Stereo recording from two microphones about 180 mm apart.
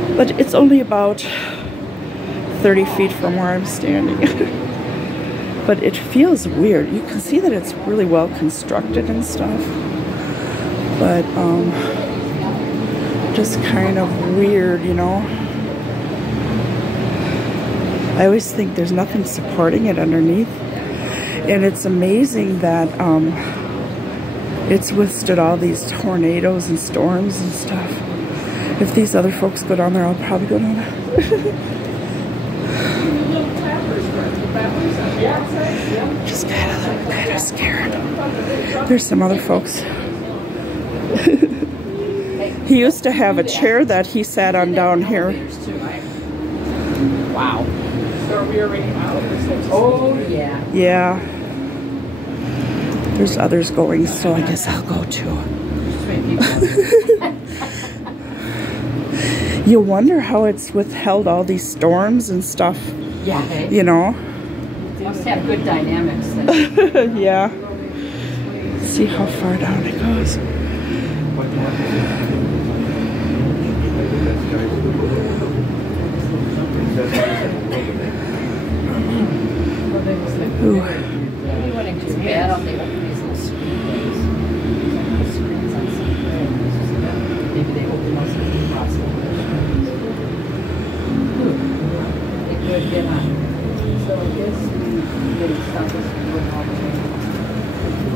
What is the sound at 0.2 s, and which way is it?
Speech, 5° left (ahead or behind).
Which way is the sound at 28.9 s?
10° right (ahead or behind).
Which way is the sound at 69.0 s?
5° left (ahead or behind).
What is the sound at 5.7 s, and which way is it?
Speech, 5° left (ahead or behind).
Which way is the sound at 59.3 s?
15° right (ahead or behind).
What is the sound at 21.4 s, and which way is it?
A woman's voice, 10° right (ahead or behind).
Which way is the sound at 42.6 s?
20° right (ahead or behind).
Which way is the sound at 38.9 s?
10° right (ahead or behind).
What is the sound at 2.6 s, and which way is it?
Speech, 5° left (ahead or behind).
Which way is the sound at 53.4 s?
10° right (ahead or behind).